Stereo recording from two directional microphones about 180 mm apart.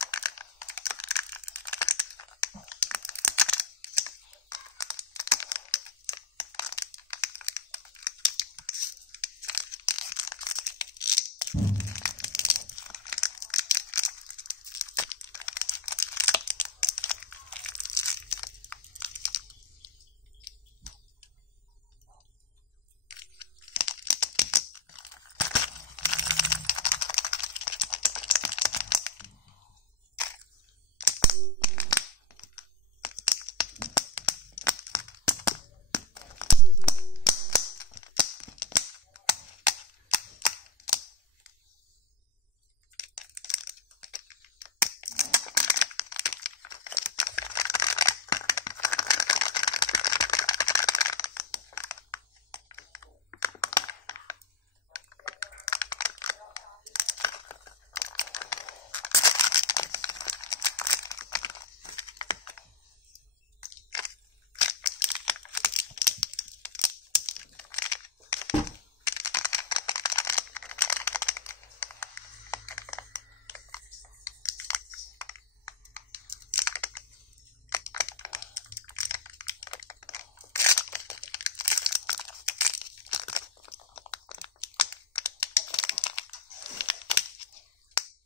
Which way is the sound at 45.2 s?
20° left (ahead or behind).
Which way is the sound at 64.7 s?
10° left (ahead or behind).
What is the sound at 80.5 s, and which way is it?
Tearing, 15° left (ahead or behind).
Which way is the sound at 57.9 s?
15° left (ahead or behind).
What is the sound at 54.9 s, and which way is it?
Computer keyboard, 20° left (ahead or behind).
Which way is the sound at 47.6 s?
15° left (ahead or behind).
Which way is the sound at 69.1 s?
15° left (ahead or behind).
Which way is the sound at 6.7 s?
20° left (ahead or behind).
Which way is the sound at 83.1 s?
15° left (ahead or behind).